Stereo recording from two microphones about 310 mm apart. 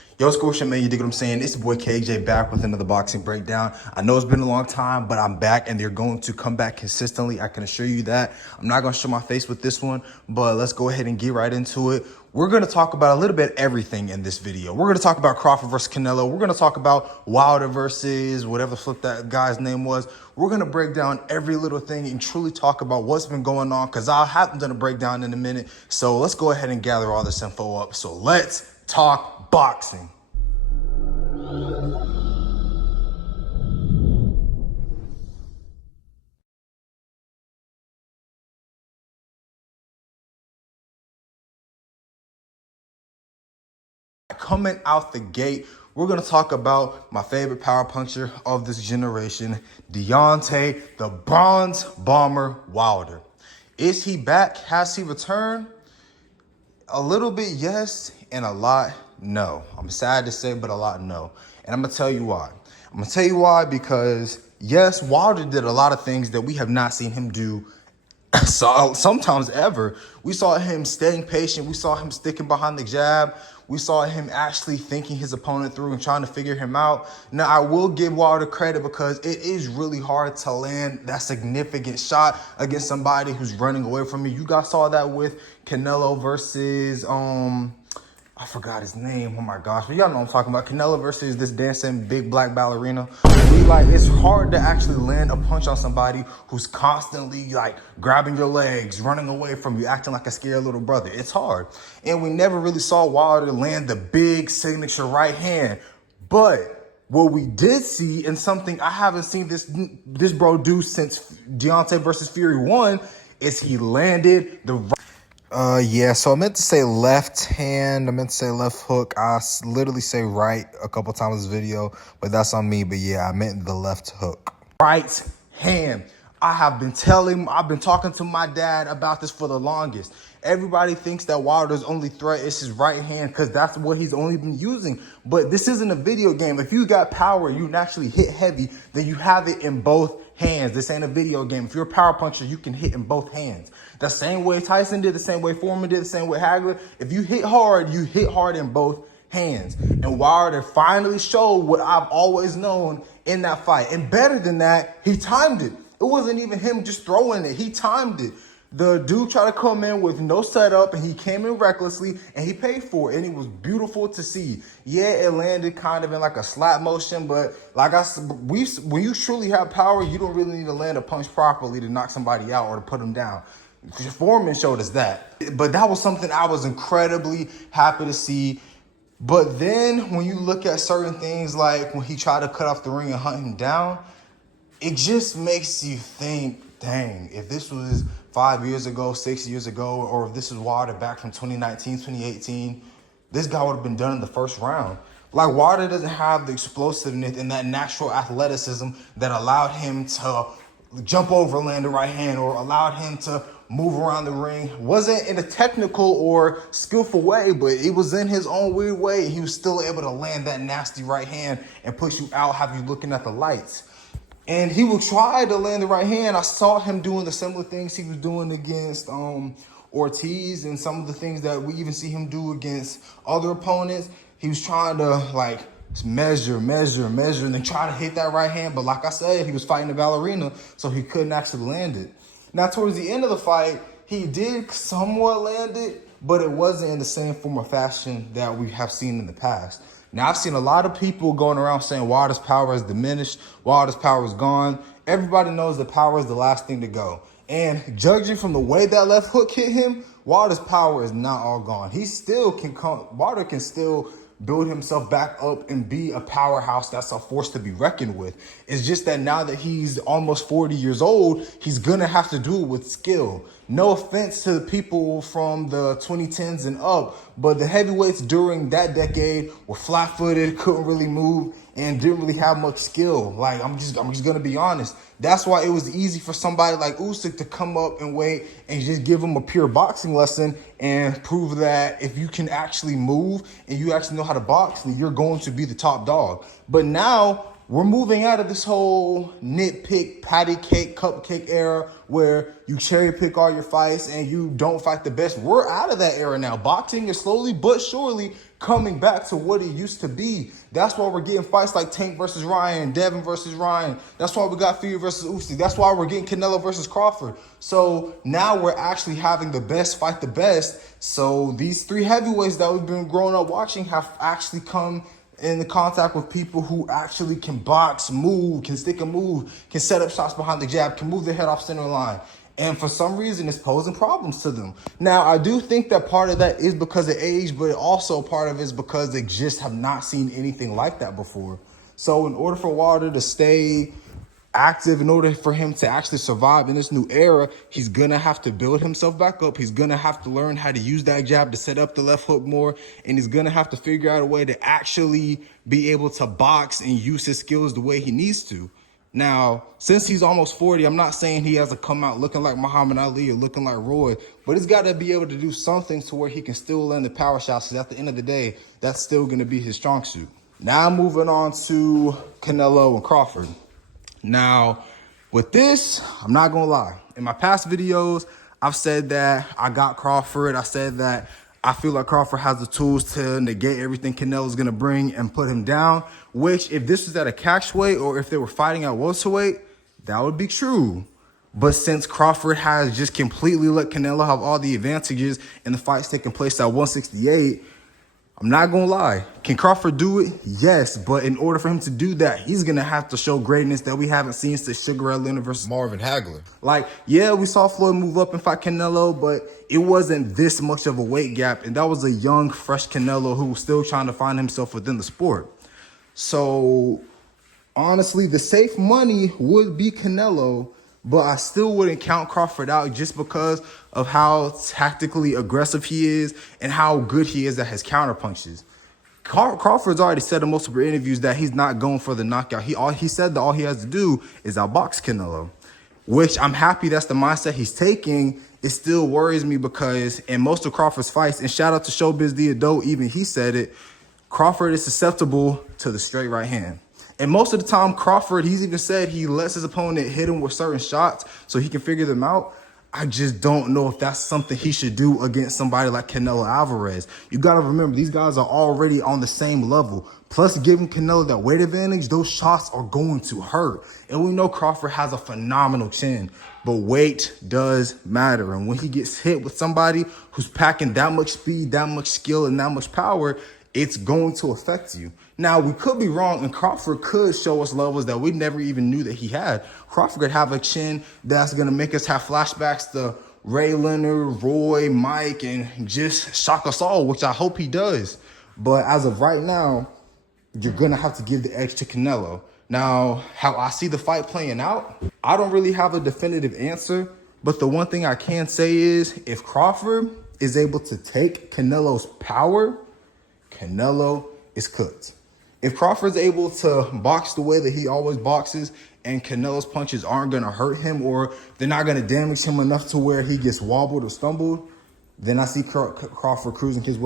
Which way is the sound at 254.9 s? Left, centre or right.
Centre.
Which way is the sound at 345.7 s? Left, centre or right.
Right.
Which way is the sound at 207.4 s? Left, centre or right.
Centre.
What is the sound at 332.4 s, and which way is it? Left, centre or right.
A man's voice, centre.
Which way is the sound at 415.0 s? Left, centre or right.
Centre.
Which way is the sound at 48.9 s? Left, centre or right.
Centre.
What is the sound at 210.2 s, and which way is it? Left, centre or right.
A man's voice, centre.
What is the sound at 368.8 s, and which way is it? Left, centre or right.
A man's voice, centre.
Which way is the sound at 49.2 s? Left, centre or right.
Centre.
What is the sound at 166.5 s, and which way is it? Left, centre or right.
A man's voice, centre.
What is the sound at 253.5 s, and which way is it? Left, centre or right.
A man's voice, centre.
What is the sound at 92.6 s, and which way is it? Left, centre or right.
A man's voice, centre.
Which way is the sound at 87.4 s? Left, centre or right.
Centre.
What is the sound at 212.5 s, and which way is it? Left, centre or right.
A man's voice, centre.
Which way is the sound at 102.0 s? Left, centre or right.
Centre.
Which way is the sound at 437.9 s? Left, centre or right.
Centre.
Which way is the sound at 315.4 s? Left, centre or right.
Centre.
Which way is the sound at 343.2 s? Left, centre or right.
Right.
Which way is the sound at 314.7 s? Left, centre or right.
Centre.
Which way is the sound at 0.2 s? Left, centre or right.
Centre.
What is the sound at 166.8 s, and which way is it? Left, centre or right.
Speech, centre.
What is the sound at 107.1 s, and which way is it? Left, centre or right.
A man's voice, centre.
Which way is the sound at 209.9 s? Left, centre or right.
Centre.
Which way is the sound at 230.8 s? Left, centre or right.
Centre.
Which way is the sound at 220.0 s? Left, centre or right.
Centre.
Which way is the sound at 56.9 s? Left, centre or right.
Centre.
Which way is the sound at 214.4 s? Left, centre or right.
Centre.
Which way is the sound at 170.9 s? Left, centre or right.
Centre.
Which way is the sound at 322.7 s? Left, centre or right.
Centre.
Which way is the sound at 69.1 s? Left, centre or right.
Centre.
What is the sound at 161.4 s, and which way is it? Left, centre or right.
Speech, centre.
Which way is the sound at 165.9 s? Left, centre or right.
Centre.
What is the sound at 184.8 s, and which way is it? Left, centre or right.
A man's voice, centre.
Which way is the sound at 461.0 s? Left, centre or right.
Centre.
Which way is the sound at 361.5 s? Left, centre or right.
Centre.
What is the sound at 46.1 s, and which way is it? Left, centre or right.
A man's voice, centre.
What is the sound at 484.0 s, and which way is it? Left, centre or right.
Speech, centre.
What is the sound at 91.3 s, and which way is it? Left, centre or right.
A man's voice, centre.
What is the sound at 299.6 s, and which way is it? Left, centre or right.
A man's voice, centre.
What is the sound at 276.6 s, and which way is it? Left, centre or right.
A man's voice, centre.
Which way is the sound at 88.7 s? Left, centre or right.
Centre.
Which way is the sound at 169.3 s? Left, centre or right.
Centre.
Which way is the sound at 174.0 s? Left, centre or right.
Centre.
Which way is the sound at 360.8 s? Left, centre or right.
Centre.